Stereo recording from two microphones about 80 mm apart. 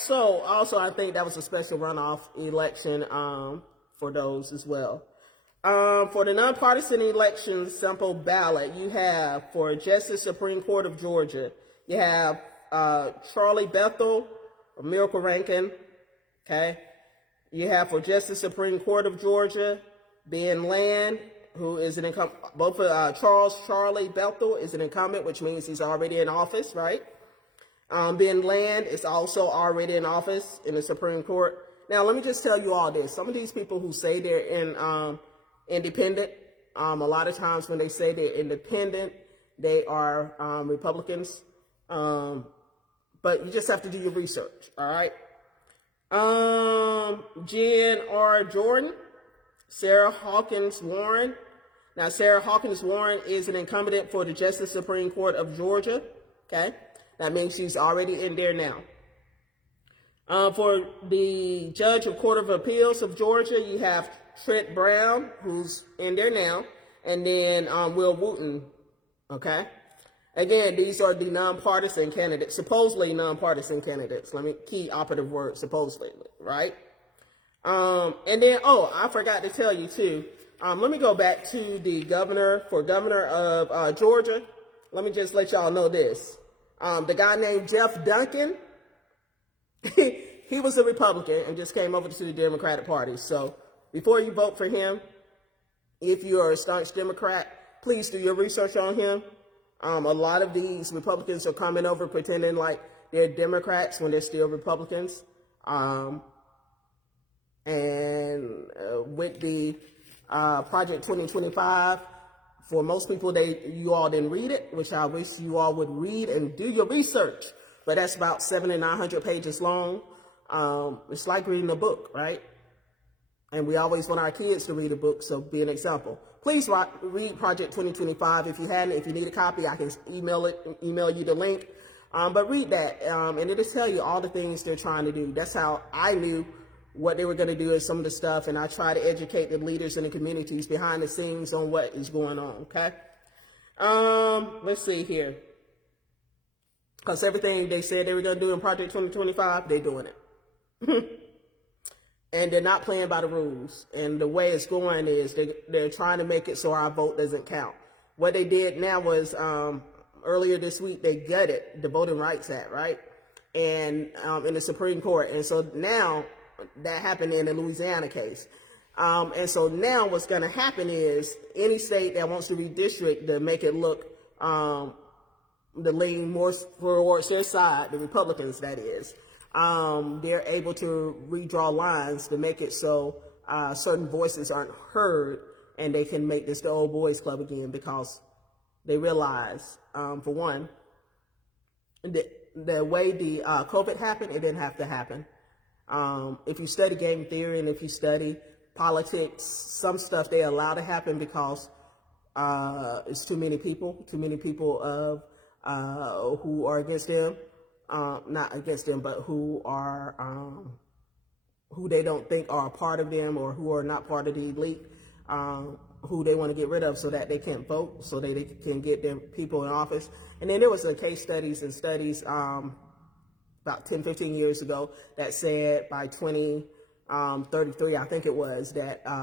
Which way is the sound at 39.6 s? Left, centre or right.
Left.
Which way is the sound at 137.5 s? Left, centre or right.
Left.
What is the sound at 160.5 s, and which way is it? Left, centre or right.
A man's voice, left.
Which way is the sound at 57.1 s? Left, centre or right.
Left.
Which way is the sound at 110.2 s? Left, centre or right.
Left.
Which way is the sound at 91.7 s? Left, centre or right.
Left.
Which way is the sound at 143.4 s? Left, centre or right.
Left.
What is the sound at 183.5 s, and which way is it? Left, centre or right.
Speech, left.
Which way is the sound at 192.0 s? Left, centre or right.
Left.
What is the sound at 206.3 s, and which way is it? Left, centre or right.
A man's voice, left.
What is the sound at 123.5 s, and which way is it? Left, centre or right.
Speech, left.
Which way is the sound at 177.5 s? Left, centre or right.
Left.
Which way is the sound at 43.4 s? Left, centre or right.
Left.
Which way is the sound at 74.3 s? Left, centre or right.
Left.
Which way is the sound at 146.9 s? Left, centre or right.
Left.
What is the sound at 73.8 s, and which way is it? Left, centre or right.
Speech, left.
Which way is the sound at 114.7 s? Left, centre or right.
Left.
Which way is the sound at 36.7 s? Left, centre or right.
Left.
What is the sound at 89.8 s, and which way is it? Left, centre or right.
A man's voice, left.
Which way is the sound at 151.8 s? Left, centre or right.
Left.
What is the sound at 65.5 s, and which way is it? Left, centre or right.
A man's voice, left.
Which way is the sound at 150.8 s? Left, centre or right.
Left.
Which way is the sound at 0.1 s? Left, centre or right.
Left.